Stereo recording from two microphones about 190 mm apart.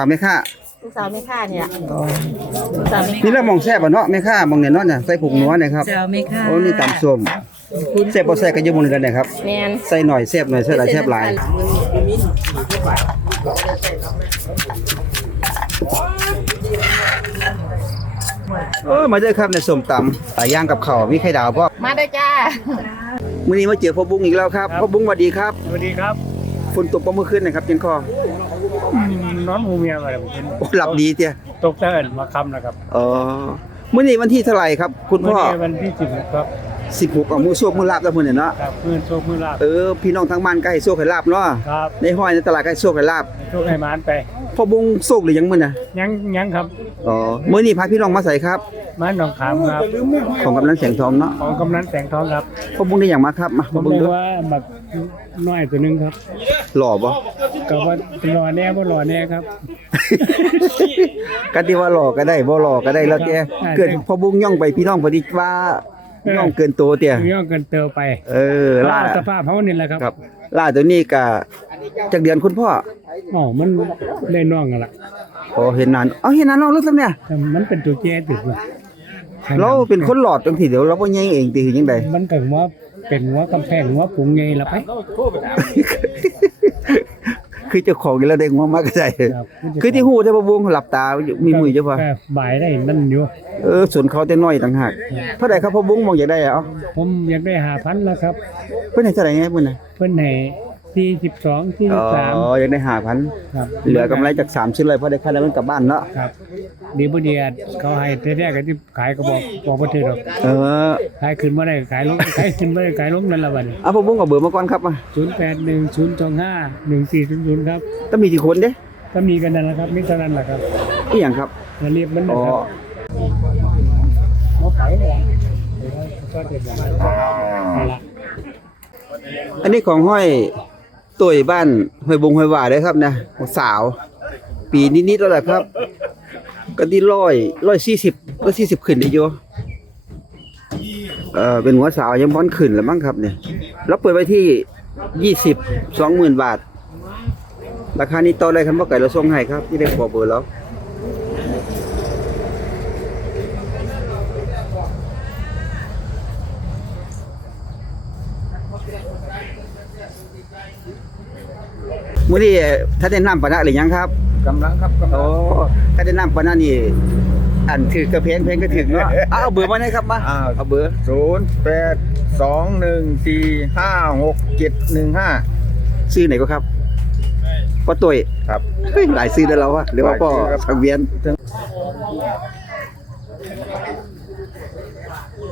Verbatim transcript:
แม่ค้าลูกสาวแม่ค้าเนี่ยลูกสาวแม่ค้านี่ละมองแซ่บเนาะแม่ค้ามองเนี่ยเนาะเนี่ยใส่ผงนัวเนี่ยครับสาวแม่ค้าโอ้นี่ตำส้มแซ่บบ่แซ่บก็อยู่หมู่นี้แล้วนะครับแม่นใส่หน่อยแซ่บหน่อยใส่หลายแซ่บหลายเออมาเด้อครับในส้มตำปลาย่างกับข้าวมีไข่ดาวพ่อมาได้จ้ามื้อนี้มาเจอพ่อบุ้งอีกแล้วครับพ่อบุ้งสวัสดีครับสวัสดีครับฝนตกบ่เมื่อคืนนะครับเจนคอนอนหูเมียอะไรผมหลับดีเตี้ยตกแต่เอิ้นมาค่ำนะครับอ๋อมื้อนี้วันที่เท่าไหร่ครับคุณพ่อมื้อนี้วันที่สิบหกครับสิบหกเอามื้อโชคมื้อลาบแล้วมื้อนี้เนาะครับมื้อโชคมื้อลาบเออพี่น้องทั้งบ้านใกล้โชคให้ลาบเนาะครับในห้อยในตลาดใกล้โชคให้ลาบโชคให้หมานไปพ่อบุ้งโชคหรือยังมื้อน่ะยังยังครับอ๋อมื้อนี้พาพี่น้องมาใส่ครับมาหนองขามครับของกำนันแสงทองเนาะของกำนันแสงทองครับพ่อบุ้งได้อย่างมาครับมาพ่อบุ้งดูว่าบักน้อยตัวนึงครับหล่อบ่ก็ว่าหล่อแน่บ่หล่อแน่ครับกันที่ว่าหล่อก็ได้บ่หล่อก็ได้แล้วแต่เกิดพ่อบุ้งย่องไปพี่น้องพอดีว่าย่องเกินโตเตี้ยย่องเกินโตไปเออล่าสภาพเฮานี่แหละครับครับล่าตัวนี้ก็จักเดือนคุณพ่ออ๋อมันได้น้องนั่นล่ะโอ้เห็นนานเอ้าเห็นนานน้องลึกซำเนี่ยมันเป็นตัวแก่ตึกล่ะเราเป็นคนหลอดจังซี่เดี๋ยวเราบ่ใหญ่เองติคือจังได๋มันก็ว่าเป็นหัวกำแพงหัวปุงใหญ่ละไปคือเจ้าของแล้วได้หัวมากก็ได้คือที่ฮู้แต่บ่วงหลับตามีมือจังว่าบ่ายได้นั่นอยู่เออส่วนเขาแต่น้อยต่างหากเท่าใดครับพ่อบุ้งมองอยากได้เอ้าผมอยากได้ ห้าพัน แล้วครับเพิ่นให้เท่าใดไงเพิ่นน่ะเพิ่นให้สี่สิบสอง สี่สิบสามอ๋ออยากได้ ห้าพัน ครับเหลือกำไรจากสามชิ้นเลยพอได้ค่าแล้วมันกลับบ้านเนาะครับดีบ่ดีเขาให้แท้ๆก็ที่ขายก็บอกบอกบ่ถือหรอกเออขายขึ้นบ่ได้ขายลงขายขึ้นบ่ได้ขายลงนั่นล่ะบัดนี้อ่ะพ่อบุ้งเอาเบอร์มาก่อนครับมาศูนย์ แปด หนึ่ง ศูนย์ สอง ห้า หนึ่ง สี่ ศูนย์ ศูนย์ครับต้องมีกี่คนเด้ก็มีกันนั่นแหละครับมีเท่านั้นแหละครับอีหยังครับมาเรียบมันนะครับบ่ไปเลยก็เด็ดนั่นล่ะอันนี้ของห้อยตุ้ยบ้านห้วยบงห้วยหว่าเด้อครับนะสาวปีนิดๆแล้วแหละครับก็ที่ร้อยร้อยสี่สิบร้อยสี่สิบขึ้นได้อยู่เอ่อเป็นหัวสาวยังพ้นขึ้นแล้วมั้งครับเนี่ยแล้วเปิดไว้ที่ยี่สิบสองหมื่นบาทราคานี้ต่อได้ครับบ่ไก่เราส่งให้ครับที่ได้บอกเบอร์แล้วมื้อนี้ถ้าได้น้ำปานะหรือยังครับกำลังครับกำลังโอ้ถ้าได้น้ำปานะนี่อันถือกระเพงเพงก็ถึงเนาะเอาเบอร์มาได้ครับมาเอาเบอร์ศูนย์ แปด สอง หนึ่ง สี่ ห้า หก เจ็ด หนึ่ง ห้าชื่อไหนก็ครับพ่อตุ้ยครับเฮ้ยหลายชื่อได้แล้วว่ะหรือว่าพ่อสังเวียน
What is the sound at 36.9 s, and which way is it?
Speech, centre (ahead or behind).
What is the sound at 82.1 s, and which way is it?
Speech, 65° right (ahead or behind).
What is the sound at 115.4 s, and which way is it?
Speech, 65° right (ahead or behind).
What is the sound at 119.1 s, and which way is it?
Speech, 60° right (ahead or behind).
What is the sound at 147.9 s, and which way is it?
Speech, centre (ahead or behind).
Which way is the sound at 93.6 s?
10° right (ahead or behind).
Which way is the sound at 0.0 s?
Centre (ahead or behind).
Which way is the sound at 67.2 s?
65° right (ahead or behind).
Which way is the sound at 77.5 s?
65° right (ahead or behind).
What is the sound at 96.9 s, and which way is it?
Speech, 65° right (ahead or behind).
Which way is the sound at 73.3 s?
60° right (ahead or behind).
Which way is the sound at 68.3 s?
5° right (ahead or behind).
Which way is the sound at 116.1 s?
65° right (ahead or behind).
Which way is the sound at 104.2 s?
10° right (ahead or behind).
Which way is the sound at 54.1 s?
35° right (ahead or behind).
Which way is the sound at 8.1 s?
Centre (ahead or behind).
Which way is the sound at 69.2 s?
65° right (ahead or behind).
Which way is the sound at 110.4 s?
15° right (ahead or behind).